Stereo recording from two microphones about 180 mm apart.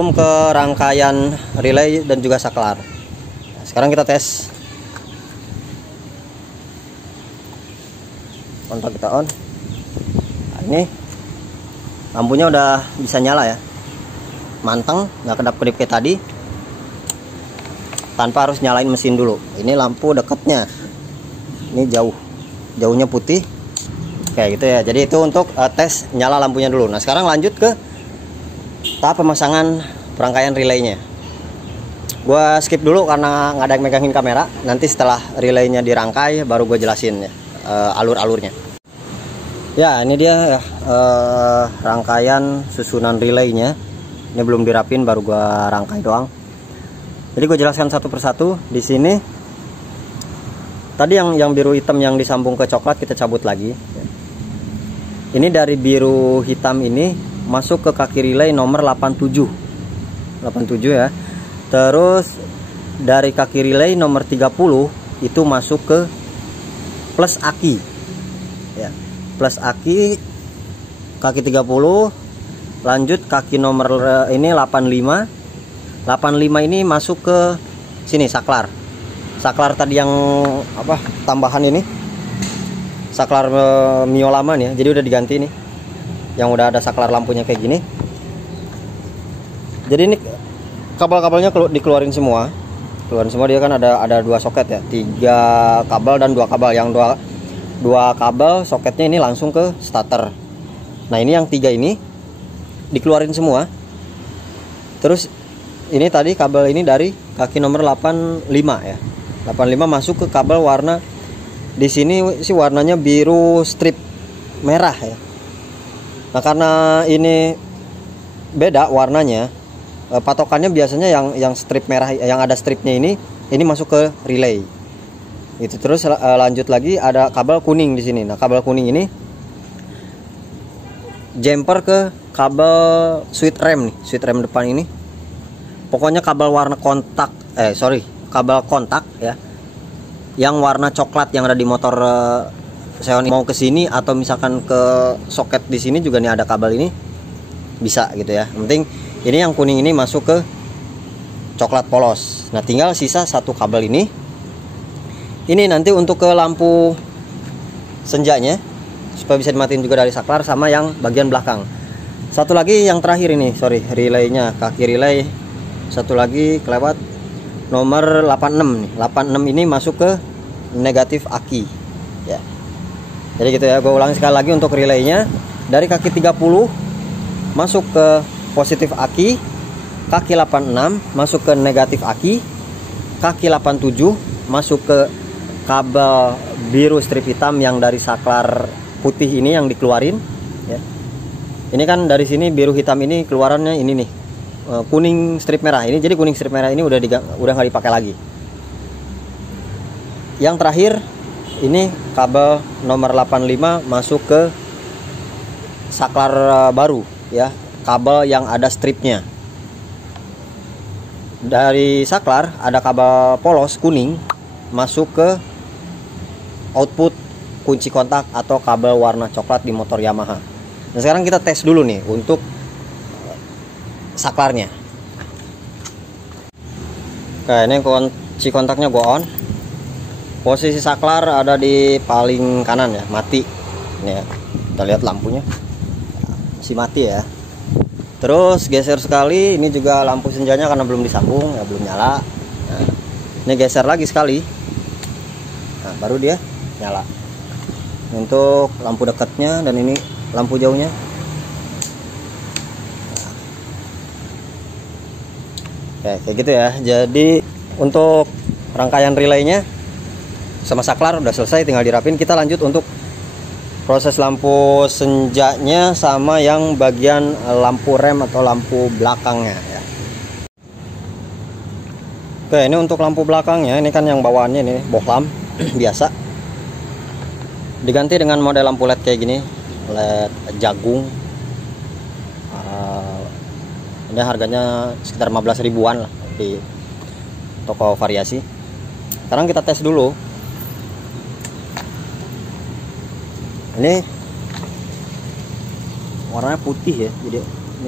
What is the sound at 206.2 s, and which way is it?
Speech, 5° left (ahead or behind).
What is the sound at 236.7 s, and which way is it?
Speech, 20° right (ahead or behind).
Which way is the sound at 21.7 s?
15° right (ahead or behind).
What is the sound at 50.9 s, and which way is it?
Speech, 10° left (ahead or behind).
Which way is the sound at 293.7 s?
15° left (ahead or behind).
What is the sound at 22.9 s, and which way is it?
Speech, 15° right (ahead or behind).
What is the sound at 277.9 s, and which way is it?
Speech, 5° left (ahead or behind).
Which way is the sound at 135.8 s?
Centre (ahead or behind).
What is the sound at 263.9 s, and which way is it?
Speech, 5° left (ahead or behind).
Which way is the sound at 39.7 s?
25° left (ahead or behind).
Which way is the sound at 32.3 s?
5° left (ahead or behind).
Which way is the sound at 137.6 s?
5° right (ahead or behind).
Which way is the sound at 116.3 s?
5° left (ahead or behind).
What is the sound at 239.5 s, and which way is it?
Speech, 20° right (ahead or behind).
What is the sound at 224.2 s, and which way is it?
Speech, 5° right (ahead or behind).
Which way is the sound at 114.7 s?
Centre (ahead or behind).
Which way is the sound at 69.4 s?
10° left (ahead or behind).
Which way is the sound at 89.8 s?
10° left (ahead or behind).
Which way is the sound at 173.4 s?
5° left (ahead or behind).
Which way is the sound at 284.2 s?
10° left (ahead or behind).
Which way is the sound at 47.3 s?
15° left (ahead or behind).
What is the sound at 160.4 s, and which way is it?
A man's voice, 10° left (ahead or behind).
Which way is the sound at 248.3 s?
15° right (ahead or behind).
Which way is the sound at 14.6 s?
20° right (ahead or behind).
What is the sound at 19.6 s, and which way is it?
A man's voice, 25° right (ahead or behind).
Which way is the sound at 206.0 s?
5° left (ahead or behind).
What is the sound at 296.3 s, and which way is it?
Speech, 10° left (ahead or behind).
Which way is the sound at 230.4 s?
5° left (ahead or behind).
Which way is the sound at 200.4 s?
5° left (ahead or behind).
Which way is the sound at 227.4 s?
Centre (ahead or behind).